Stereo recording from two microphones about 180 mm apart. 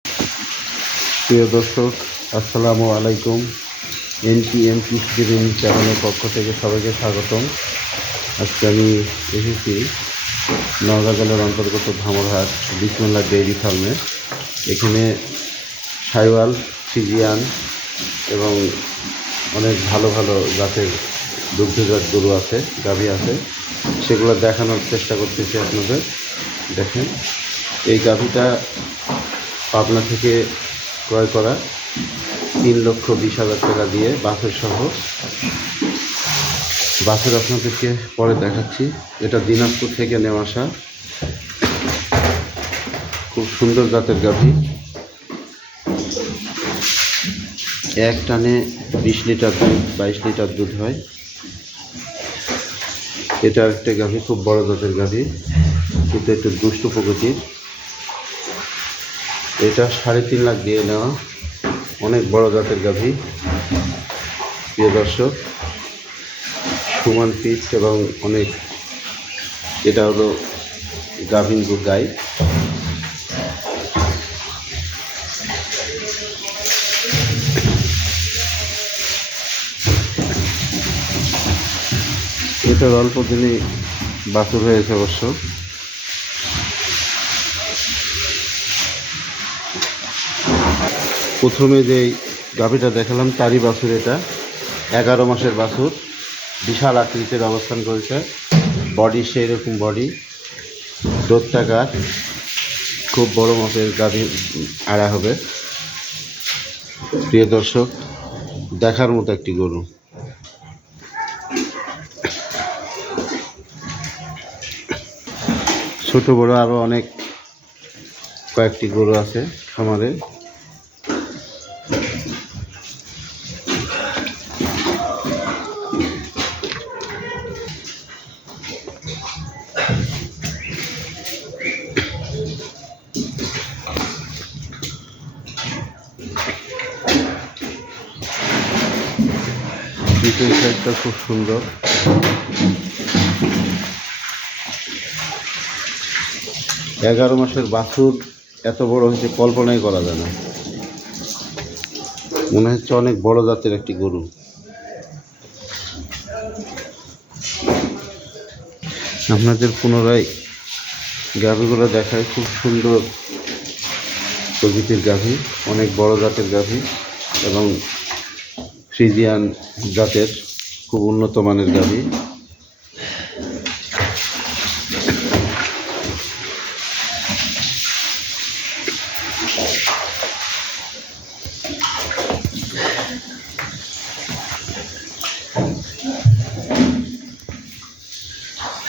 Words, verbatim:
প্রিয় দর্শক, আসসালামু আলাইকুম। এনপিএম কৃষি চ্যানেলের পক্ষ থেকে সবাইকে স্বাগতম। আজকে আমি এসেছি নওগাঁ জেলার অন্তর্গত ধামরহাট বিসমুল্লাহ ডেইরি ফার্মে। এখানে সাইওয়াল, ফ্রিজিয়ান এবং অনেক ভালো ভালো জাতের দুগ্ধজাত গরু আছে, গাভী আছে, সেগুলো দেখানোর চেষ্টা করতেছি আপনাদের। দেখেন, এই গাভীটা পাবনা থেকে ক্রয় করা, তিন লক্ষ বিশ হাজার টাকা দিয়ে বাছুর সহ। বাছুর আপনাদেরকে পরে দেখাচ্ছি। এটা দিনাজপুর থেকে নেওয়া আসা, খুব সুন্দর জাতের গাভী। এক টানে বিশ লিটার দুধ, বাইশ লিটার দুধ হয়। এটা একটা গাভী, খুব বড় জাতের গাভী, কিন্তু একটু দুষ্ট প্রকৃতির। এটা সাড়ে তিন লাখ দিয়ে নেওয়া, অনেক বড় জাতের গাভী। প্রিয় দর্শক, সমান পিচ এবং অনেক, এটা হলো গাভীন গাই। এটার অল্প দিনই বাছুর হয়েছে অবশ্য। প্রথমে যে গাভীটা দেখালাম তারই বাছুর। এটা এগারো মাসের বাছুর, বিশাল আকৃতির অবস্থান করেছে, বডি সেই রকম বডি, দোত্তাকার, খুব বড় মাপের গাভী আড়া হবে। প্রিয় দর্শক, দেখার মতো একটি গরু। ছোট বড় আরও অনেক কয়েকটি গরু আছে খামারে। পিছনের সাইডটা খুব সুন্দর। এগারো মাসের বাছুর এত বড় হয়েছে কল্পনাই করা যায় না। মনে হচ্ছে অনেক বড় জাতের একটি গরু। আপনাদের পুনরায় গাভীগুলো দেখায়, খুব সুন্দর প্রকৃতির গাভী, অনেক বড় জাতের গাভী এবং ফ্রিজিয়ান জাতের খুব উন্নত মানের গাভী।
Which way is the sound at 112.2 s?
5° right (ahead or behind).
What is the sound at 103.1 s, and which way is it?
Speech, centre (ahead or behind).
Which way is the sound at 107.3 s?
5° left (ahead or behind).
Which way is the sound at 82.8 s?
15° left (ahead or behind).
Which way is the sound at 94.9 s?
Centre (ahead or behind).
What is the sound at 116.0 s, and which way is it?
Speech, 10° left (ahead or behind).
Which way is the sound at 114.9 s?
5° right (ahead or behind).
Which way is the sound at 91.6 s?
Centre (ahead or behind).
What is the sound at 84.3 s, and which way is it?
Speech, 10° left (ahead or behind).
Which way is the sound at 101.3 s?
Centre (ahead or behind).